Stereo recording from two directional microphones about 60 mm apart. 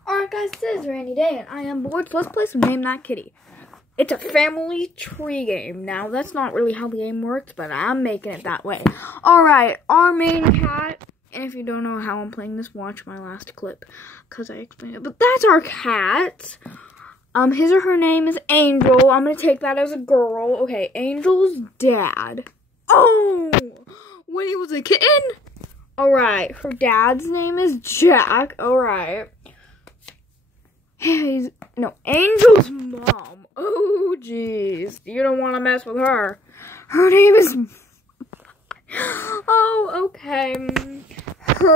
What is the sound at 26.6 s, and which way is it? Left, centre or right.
Speech, left.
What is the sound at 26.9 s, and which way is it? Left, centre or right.
Speech, left.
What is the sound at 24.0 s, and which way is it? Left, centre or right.
Speech, left.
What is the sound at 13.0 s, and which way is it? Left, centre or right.
A woman's voice, left.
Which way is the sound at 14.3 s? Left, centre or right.
Left.